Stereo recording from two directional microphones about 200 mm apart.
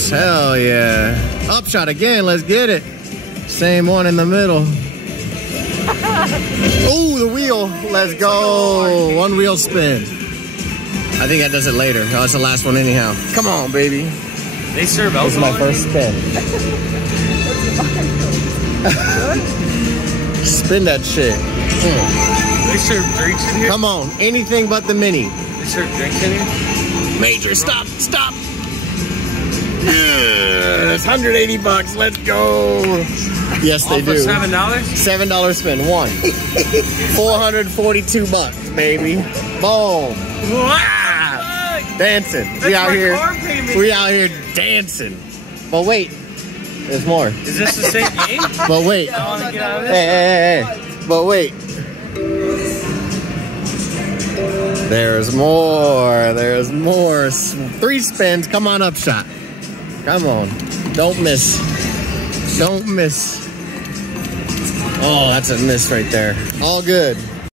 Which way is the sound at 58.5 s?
35° right (ahead or behind).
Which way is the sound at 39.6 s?
25° right (ahead or behind).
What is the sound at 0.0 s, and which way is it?
Speech, 60° right (ahead or behind).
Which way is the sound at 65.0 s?
30° right (ahead or behind).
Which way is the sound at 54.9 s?
45° right (ahead or behind).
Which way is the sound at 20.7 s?
20° right (ahead or behind).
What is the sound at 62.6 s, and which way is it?
Speech, 55° right (ahead or behind).